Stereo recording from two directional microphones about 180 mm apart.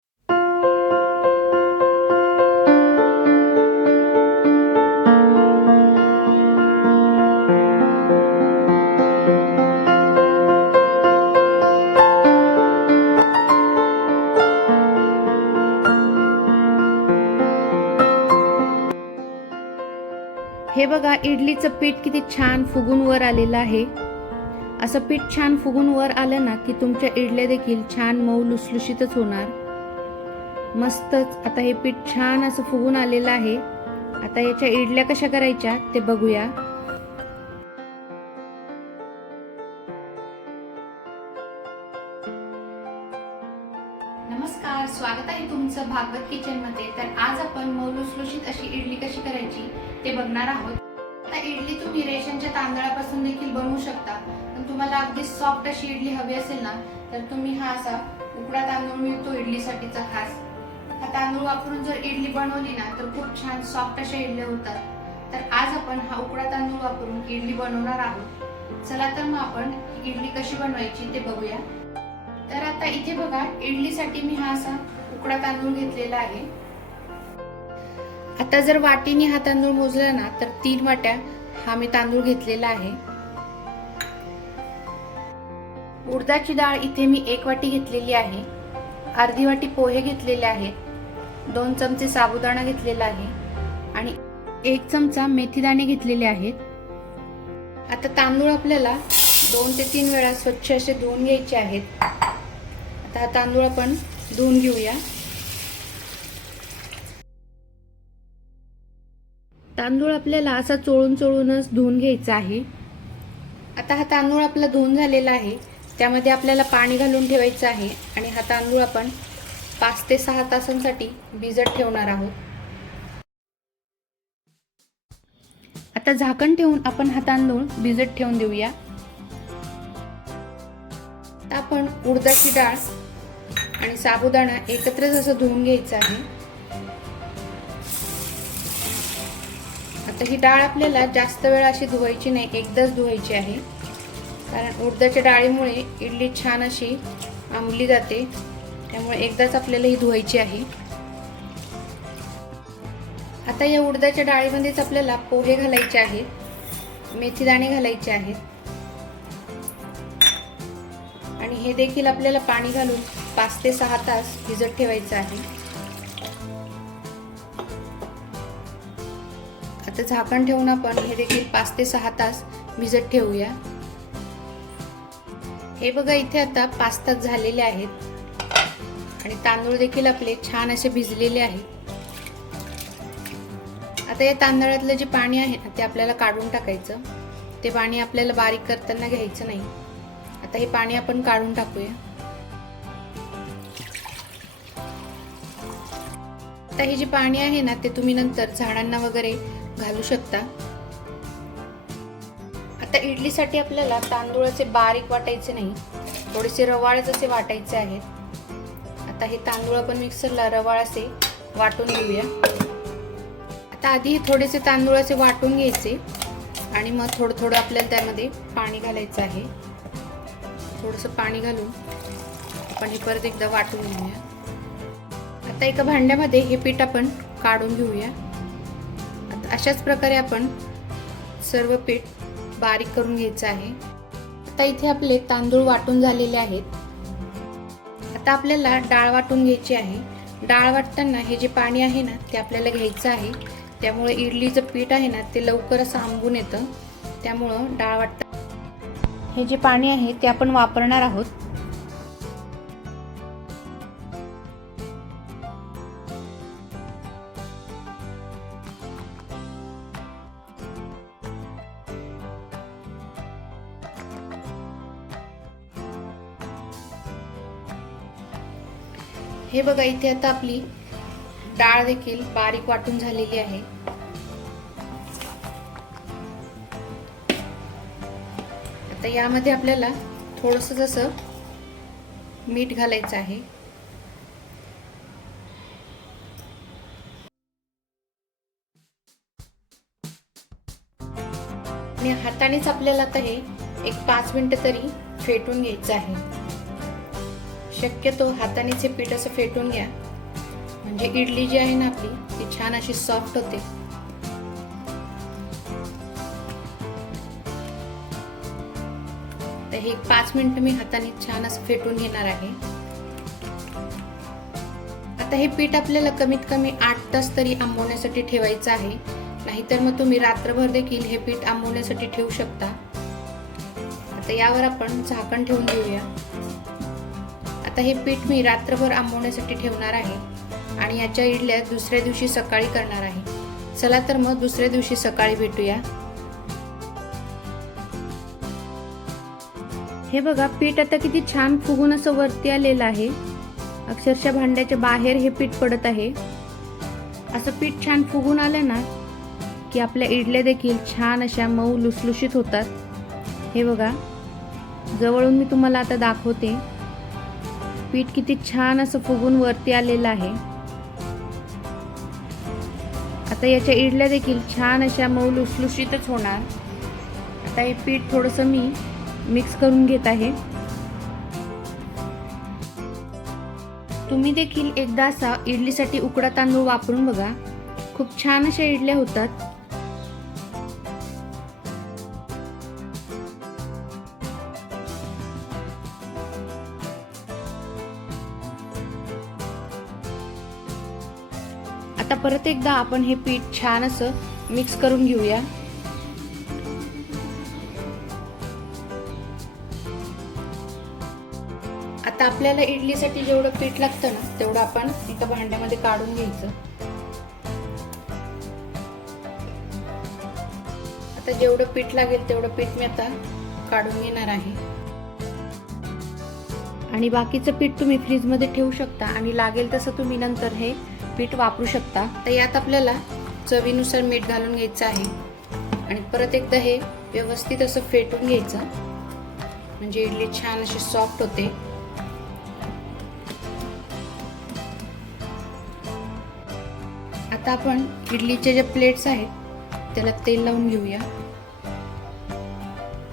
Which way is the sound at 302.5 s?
45° left (ahead or behind).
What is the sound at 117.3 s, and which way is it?
A woman's voice, 55° left (ahead or behind).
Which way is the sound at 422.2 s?
55° left (ahead or behind).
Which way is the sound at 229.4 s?
55° left (ahead or behind).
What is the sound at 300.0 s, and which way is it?
Music, centre (ahead or behind).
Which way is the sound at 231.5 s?
55° left (ahead or behind).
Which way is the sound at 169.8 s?
55° left (ahead or behind).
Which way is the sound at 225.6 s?
55° left (ahead or behind).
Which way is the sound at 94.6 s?
10° left (ahead or behind).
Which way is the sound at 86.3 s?
10° left (ahead or behind).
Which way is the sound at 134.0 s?
50° left (ahead or behind).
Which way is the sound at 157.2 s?
50° left (ahead or behind).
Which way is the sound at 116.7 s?
55° left (ahead or behind).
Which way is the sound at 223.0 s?
50° left (ahead or behind).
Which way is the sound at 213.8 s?
55° left (ahead or behind).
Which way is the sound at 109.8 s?
10° left (ahead or behind).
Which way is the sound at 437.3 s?
60° left (ahead or behind).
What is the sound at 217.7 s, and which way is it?
A woman's voice, 55° left (ahead or behind).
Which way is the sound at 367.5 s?
15° left (ahead or behind).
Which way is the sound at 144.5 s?
50° left (ahead or behind).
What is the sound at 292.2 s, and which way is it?
A woman's voice, 40° left (ahead or behind).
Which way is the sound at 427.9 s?
55° left (ahead or behind).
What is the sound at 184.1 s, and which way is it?
A woman's voice, 50° left (ahead or behind).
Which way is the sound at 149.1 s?
45° left (ahead or behind).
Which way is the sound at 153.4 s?
45° left (ahead or behind).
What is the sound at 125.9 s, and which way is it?
A woman's voice, 10° left (ahead or behind).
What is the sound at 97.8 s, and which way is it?
A woman's voice, 50° left (ahead or behind).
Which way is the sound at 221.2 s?
55° left (ahead or behind).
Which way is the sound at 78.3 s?
50° left (ahead or behind).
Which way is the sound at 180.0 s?
50° left (ahead or behind).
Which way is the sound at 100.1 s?
45° left (ahead or behind).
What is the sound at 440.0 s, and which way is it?
Speech, 55° left (ahead or behind).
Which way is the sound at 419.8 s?
15° left (ahead or behind).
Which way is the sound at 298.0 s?
40° left (ahead or behind).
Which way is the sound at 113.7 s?
55° left (ahead or behind).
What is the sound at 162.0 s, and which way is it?
A woman's voice, 45° left (ahead or behind).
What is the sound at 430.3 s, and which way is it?
Music, 55° left (ahead or behind).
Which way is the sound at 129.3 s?
Centre (ahead or behind).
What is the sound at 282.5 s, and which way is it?
A woman's voice, 50° left (ahead or behind).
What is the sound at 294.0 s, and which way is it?
A woman's voice, 40° left (ahead or behind).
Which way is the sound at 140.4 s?
50° left (ahead or behind).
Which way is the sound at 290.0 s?
Centre (ahead or behind).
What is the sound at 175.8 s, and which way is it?
A woman's voice, 50° left (ahead or behind).